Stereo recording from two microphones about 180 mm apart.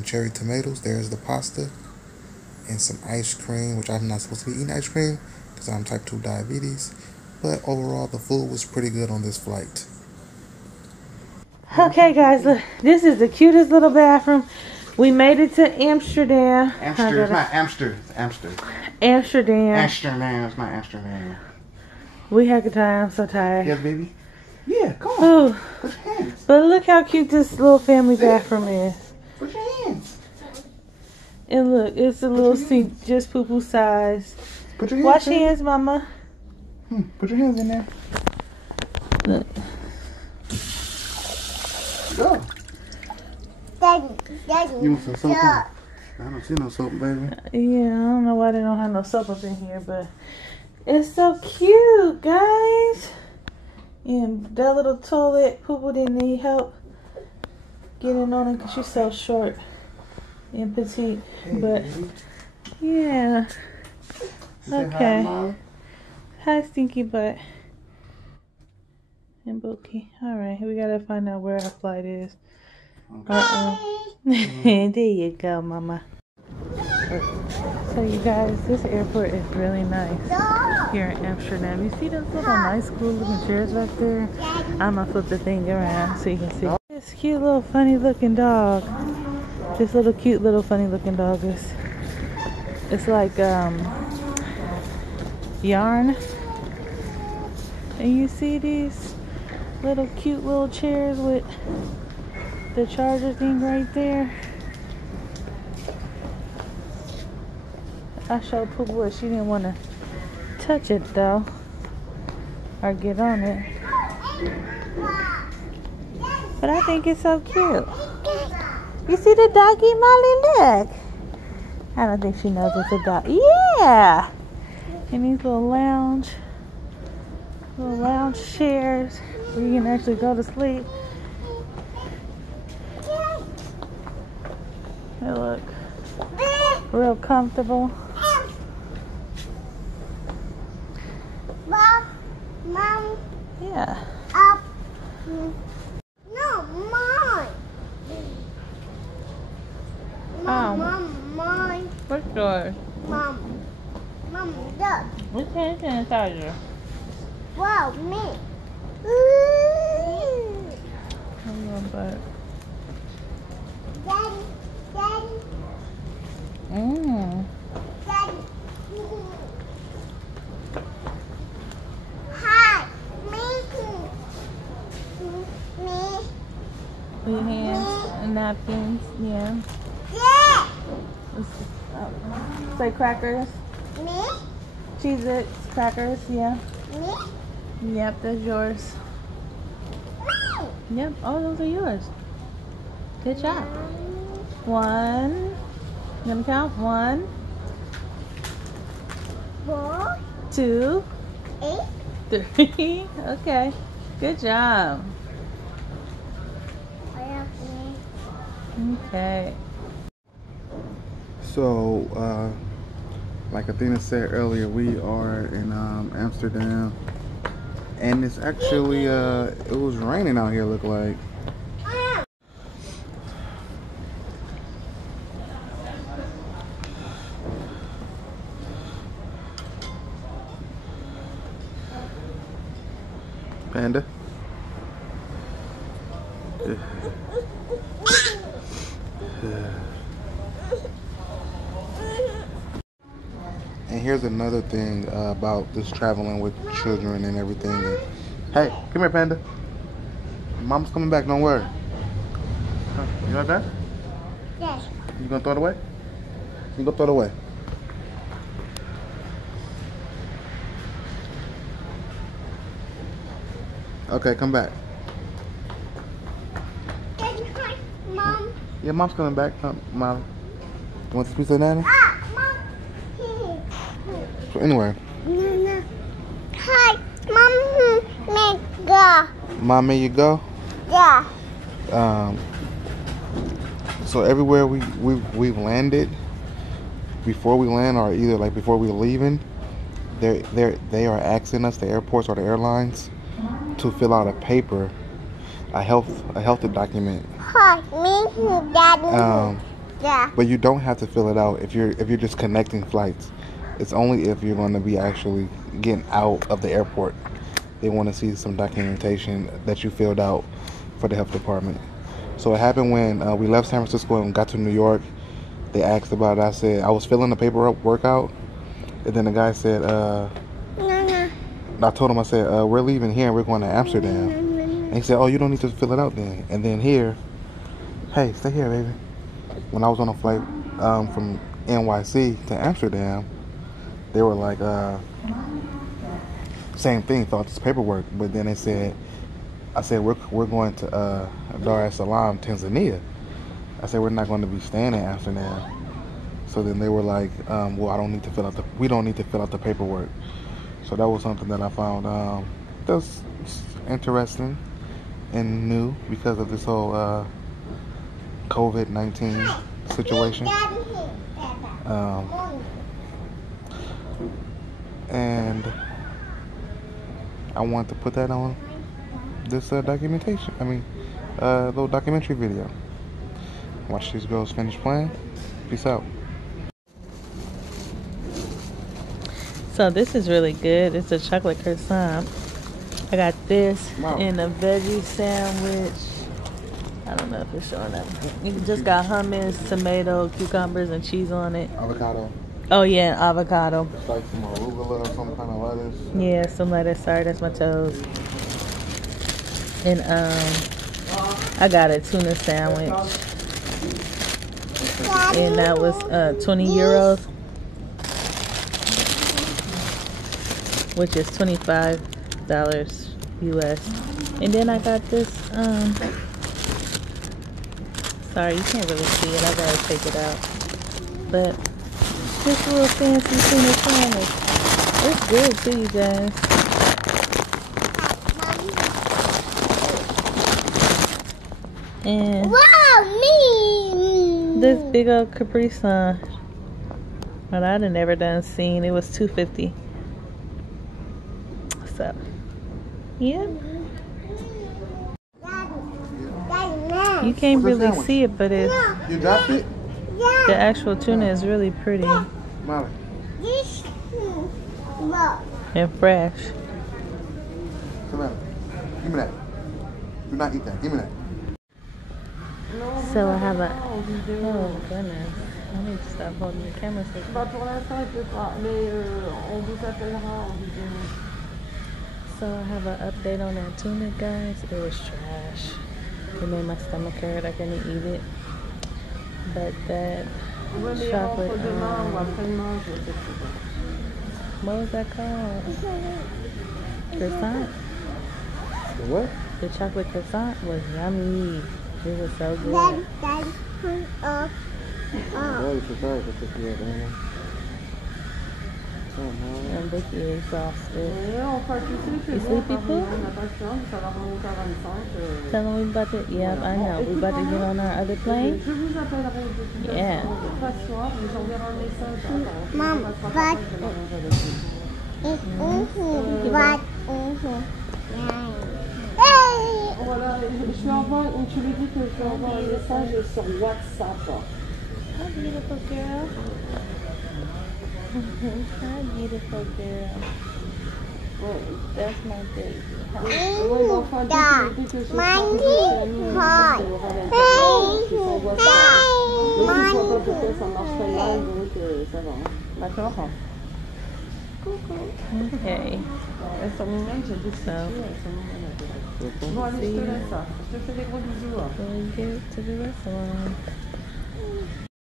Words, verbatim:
cherry tomatoes. There's the pasta and some ice cream, which I'm not supposed to be eating ice cream because I'm type two diabetes. But overall, the food was pretty good on this flight. Okay, guys, look, this is the cutest little bathroom. We made it to Amsterdam. Amsterdam, it's not Amsterdam. It's Amsterdam. Amsterdam. Amsterdam, it's not Amsterdam. We had a good time. I'm so tired. Yes, baby. Yeah, come on. Ooh. Put your hands. But look how cute this little family bathroom is. Put your hands. And look, it's a little sink, just poo poo size. Put your hands. Wash hands, mama. Hmm, put your hands in there. Look. Go. Daddy, Daddy. You want some soap? I don't see no soap, baby. Yeah, I don't know why they don't have no soap up in here, but it's so cute, guys. And that little toilet, Poo-Poo didn't need help getting on it because she's so short and petite. Hey, but baby. Yeah. Okay. Hi, hi, Stinky Butt. And Bookie. Alright, we gotta find out where our flight is. Okay. Uh-oh. There you go, mama. So you guys, this airport is really nice here in Amsterdam. You see those little nice cool looking chairs back there? I'm gonna flip the thing around so you can see. This cute little funny looking dog. This little cute little funny looking dog is, it's like um yarn. And you see these little cute little chairs with the charger thing right there. I showed Poo-Poo it. She didn't want to touch it though, or get on it. But I think it's so cute. You see the doggy, Molly? Look. I don't think she knows it's a dog. Yeah. And these little lounge, little lounge chairs where you can actually go to sleep. They look real comfortable. Mom. Yeah. Up. No, mine. Mom, Mom, mine. What's yours? Mom. Mom, look. What's inside you? Wow, me. Hello, but. Daddy, Daddy. Mmm. Daddy. Hi, me. Me. Your hands and napkins, yeah. Yeah. Oh. Say crackers. Me. Cheez-Its, crackers, yeah. Me. Yep, that's yours. Me. Yep, all those are yours. Good job. One. You gonna count? One. Four. Two. Eight. Three. Okay. Good job. Okay. So, uh, like Athena said earlier, we are in um, Amsterdam, and it's actually uh, it was raining out here. Look like. Panda. And here's another thing uh, about this traveling with children and everything. Hey, come here, Panda. Mom's coming back, don't worry. Huh, you like that? Yes. You gonna throw it away? You go throw it away. Okay, come back. Mom. Yeah, Mom's coming back. Huh, Mom. You want this piece of banana? Ah, Mom. So anyway. Hi, Mom. May go. Mom, may you go? Yeah. Um. So everywhere we we we've landed, before we land, or either like before we're leaving, they they they are asking us, the airports or the airlines, to fill out a paper a health a health document. Hi, me, Daddy. Um, yeah. But you don't have to fill it out if you're if you're just connecting flights. It's only if you're going to be actually getting out of the airport. They want to see some documentation that you filled out for the health department. So it happened when uh, we left San Francisco and got to New York. They asked about it. I said I was filling the paperwork out, and then the guy said, uh, no, no. I told him, I said, uh, we're leaving here and we're going to Amsterdam. No, no, no. And he said, oh, you don't need to fill it out then. And then here, hey, stay here, baby. When I was on a flight um, from N Y C to Amsterdam, they were like, uh, same thing, thought this paperwork. But then they said, I said, we're, we're going to uh, Dar es Salaam, Tanzania. I said, we're not going to be staying in Amsterdam. So then they were like, um, well, I don't need to fill out the, we don't need to fill out the paperwork. So that was something that I found um, that was interesting and new because of this whole uh, COVID nineteen situation. Um, and I want to put that on this uh, documentation. I mean, uh, little documentary video. Watch these girls finish playing. Peace out. So this is really good. It's a chocolate croissant. I got this wow. in a veggie sandwich. I don't know if it's showing up. You just got hummus, tomato, cucumbers, and cheese on it. Avocado. Oh yeah, avocado. It's like some arugula or some kind of lettuce. Yeah, some lettuce. Sorry, that's my toes. And um, I got a tuna sandwich. And that was uh, twenty euros, which is twenty-five dollars U S. And then I got this, um, sorry, you can't really see it. I gotta take it out. But this little fancy tuna sandwich, it's good too, you guys. And wow, me! This big old Capri Sun that I'd have never done seen. It was two fifty. So, yeah. You can't really see it, but it's you dropped it? The actual tuna is really pretty and fresh. Give me that. Do not eat that. Give me that. So I have a, oh goodness, I need to stop holding the camera so So I have an update on that tuna, guys. It was trash. It made my stomach hurt. I couldn't eat it. But that chocolate, um, what was that called? Croissant? The what? The chocolate croissant was yummy. It was so good. Dad, Dad, uh, uh. I'm Vicky exhausted. You sleepy, Pooh? Tell them we about to, yeah, I know. We about to get on our other plane? Yeah. Mom, but it's mm-hmm, but mm-hmm. Voilà, je lui envoie, tu lui dis que je lui envoie un message sur WhatsApp. Hi, beautiful girl. Hi, beautiful girl. That's my baby. Okay. Elles sont mignonnes, j'ai dit ça. Elles sont mignonnes. Bon, allez, je te laisse ça. Je te fais des gros bisous. Go to the restaurant.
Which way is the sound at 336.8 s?
15° left (ahead or behind).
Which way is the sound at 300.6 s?
5° right (ahead or behind).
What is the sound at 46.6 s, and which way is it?
Speech, centre (ahead or behind).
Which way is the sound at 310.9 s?
Centre (ahead or behind).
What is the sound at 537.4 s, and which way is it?
Speech, 5° left (ahead or behind).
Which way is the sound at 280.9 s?
15° left (ahead or behind).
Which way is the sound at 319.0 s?
5° left (ahead or behind).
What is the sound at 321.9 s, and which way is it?
Speech, 10° left (ahead or behind).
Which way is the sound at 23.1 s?
5° right (ahead or behind).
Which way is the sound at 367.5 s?
5° left (ahead or behind).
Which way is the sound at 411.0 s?
5° right (ahead or behind).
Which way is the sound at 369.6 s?
10° right (ahead or behind).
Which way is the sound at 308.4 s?
5° right (ahead or behind).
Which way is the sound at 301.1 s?
15° right (ahead or behind).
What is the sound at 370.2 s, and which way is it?
Speech, 5° left (ahead or behind).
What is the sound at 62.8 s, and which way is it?
Speech, 15° left (ahead or behind).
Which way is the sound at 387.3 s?
10° right (ahead or behind).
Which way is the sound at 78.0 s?
15° left (ahead or behind).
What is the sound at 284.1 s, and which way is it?
Speech, 5° right (ahead or behind).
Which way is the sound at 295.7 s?
Centre (ahead or behind).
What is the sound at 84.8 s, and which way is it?
Speech, 10° right (ahead or behind).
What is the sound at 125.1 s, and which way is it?
A child's voice, 5° left (ahead or behind).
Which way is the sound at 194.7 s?
25° right (ahead or behind).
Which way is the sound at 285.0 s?
20° right (ahead or behind).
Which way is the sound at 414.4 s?
5° right (ahead or behind).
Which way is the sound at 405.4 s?
15° right (ahead or behind).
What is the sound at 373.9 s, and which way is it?
Speech, centre (ahead or behind).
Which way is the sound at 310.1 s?
15° right (ahead or behind).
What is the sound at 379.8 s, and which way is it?
Speech, centre (ahead or behind).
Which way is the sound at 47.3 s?
15° left (ahead or behind).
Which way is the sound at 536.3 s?
15° right (ahead or behind).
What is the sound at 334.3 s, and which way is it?
Speech, 5° right (ahead or behind).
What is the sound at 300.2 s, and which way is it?
Speech, centre (ahead or behind).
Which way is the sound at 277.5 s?
20° left (ahead or behind).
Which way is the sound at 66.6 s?
5° right (ahead or behind).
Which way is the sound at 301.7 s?
Centre (ahead or behind).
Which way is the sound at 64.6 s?
5° left (ahead or behind).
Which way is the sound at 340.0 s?
Centre (ahead or behind).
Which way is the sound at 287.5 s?
5° right (ahead or behind).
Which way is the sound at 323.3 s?
10° right (ahead or behind).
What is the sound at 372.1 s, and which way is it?
Speech, 5° left (ahead or behind).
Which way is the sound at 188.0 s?
20° right (ahead or behind).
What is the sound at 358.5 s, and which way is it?
Speech, 5° left (ahead or behind).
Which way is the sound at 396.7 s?
15° right (ahead or behind).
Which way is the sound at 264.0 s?
20° right (ahead or behind).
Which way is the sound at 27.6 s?
10° left (ahead or behind).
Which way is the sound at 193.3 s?
25° right (ahead or behind).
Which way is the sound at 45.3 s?
50° right (ahead or behind).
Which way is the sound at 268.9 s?
5° right (ahead or behind).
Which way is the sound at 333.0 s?
5° right (ahead or behind).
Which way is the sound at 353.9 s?
5° left (ahead or behind).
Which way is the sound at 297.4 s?
25° left (ahead or behind).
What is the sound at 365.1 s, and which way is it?
Speech, 10° left (ahead or behind).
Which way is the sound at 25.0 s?
5° right (ahead or behind).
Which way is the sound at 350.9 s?
10° left (ahead or behind).